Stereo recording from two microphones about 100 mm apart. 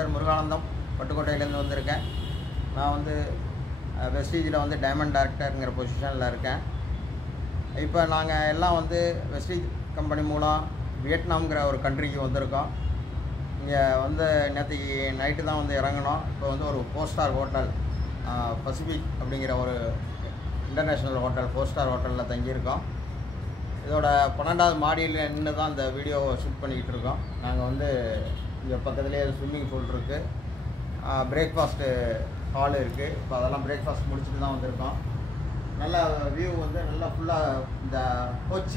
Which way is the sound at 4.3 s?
30° left (ahead or behind).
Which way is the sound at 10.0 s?
30° left (ahead or behind).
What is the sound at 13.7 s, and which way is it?
Speech, 35° left (ahead or behind).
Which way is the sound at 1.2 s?
30° left (ahead or behind).